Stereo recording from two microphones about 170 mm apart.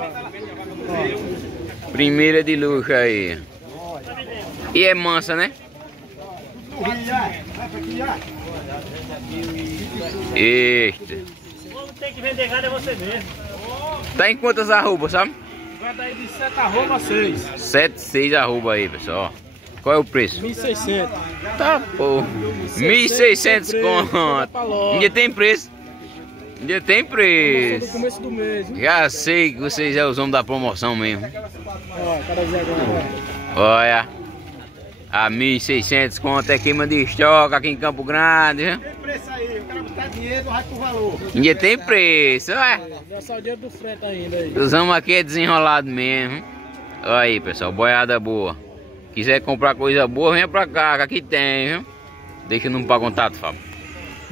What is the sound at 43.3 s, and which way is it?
Speech, 55° left (ahead or behind).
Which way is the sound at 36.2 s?
15° left (ahead or behind).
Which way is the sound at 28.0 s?
65° left (ahead or behind).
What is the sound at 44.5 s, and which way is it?
Speech, 15° left (ahead or behind).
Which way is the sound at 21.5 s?
10° right (ahead or behind).